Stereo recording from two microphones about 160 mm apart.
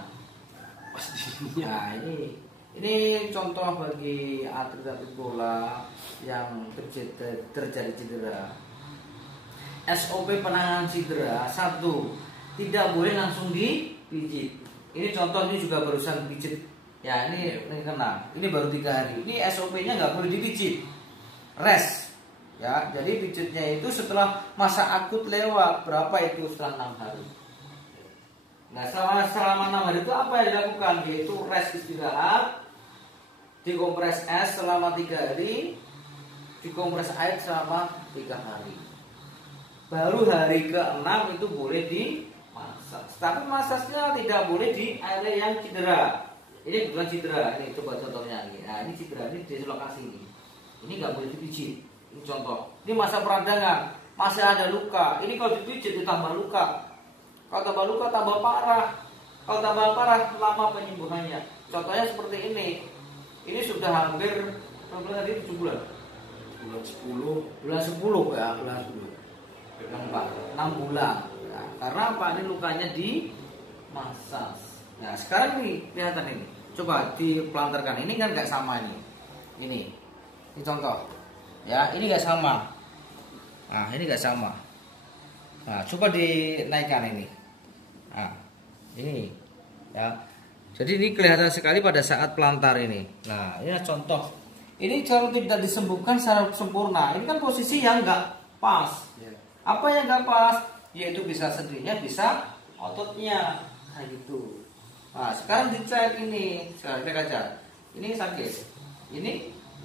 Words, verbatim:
Nah ini ini contoh bagi atlet-atlet bola yang terjadi, terjadi cedera. S O P penanganan cedera, satu, tidak boleh langsung dipijit. Ini contoh, ini juga barusan pijit. Ya ini ini kena, ini baru tiga hari. Ini S O P-nya nggak boleh dipijit, rest. Ya, jadi pijitnya itu setelah masa akut lewat, berapa itu setelah enam hari. Nah selama selama enam hari itu apa yang dilakukan? Yaitu rest, istirahat, dikompres es selama tiga hari, dikompres air selama tiga hari. Baru hari keenam itu boleh dimasas. Tapi masasnya tidak boleh di area yang cedera. Ini bukan cedera, ini coba contohnya ini. Nah ini cedera, ini di lokasi ini. Ini nggak boleh dipijit. Ini contoh. Ini masa peradangan, masih ada luka. Ini kalau dipijit ditambah luka. Kalau tambah luka tambah parah. Kalau tambah parah lama penyembuhannya. Contohnya seperti ini. Ini sudah hampir berapa bulan tadi? tujuh bulan. Bulan sepuluh. Bulan sepuluh ya, bulan sepuluh. enam bulan. Nah, karena apa? Ini lukanya di masas. Nah sekarang nih kelihatan ini, coba dipelantarkan. Ini kan nggak sama ini, ini, ini contoh, ya ini nggak sama. Nah ini nggak sama. Nah coba dinaikkan ini. Nah ini, ya. Jadi ini kelihatan sekali pada saat pelantar ini. Nah ini contoh. Ini kalau tidak disembuhkan secara sempurna, ini kan posisi yang nggak pas. Apa yang nggak pas? Yaitu bisa sendinya, bisa ototnya, kayak gitu. Nah sekarang dicek ini, sekarang kita kaca. Ini sakit, ini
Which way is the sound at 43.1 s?
15° left (ahead or behind).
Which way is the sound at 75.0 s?
15° left (ahead or behind).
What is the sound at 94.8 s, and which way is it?
A woman's voice, 35° left (ahead or behind).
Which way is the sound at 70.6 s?
15° left (ahead or behind).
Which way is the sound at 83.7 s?
60° left (ahead or behind).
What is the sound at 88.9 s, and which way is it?
Speech, 50° left (ahead or behind).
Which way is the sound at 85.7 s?
55° left (ahead or behind).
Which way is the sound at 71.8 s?
15° left (ahead or behind).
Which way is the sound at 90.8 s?
90° left.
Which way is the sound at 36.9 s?
15° left (ahead or behind).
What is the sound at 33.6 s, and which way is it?
A man's voice, 15° left (ahead or behind).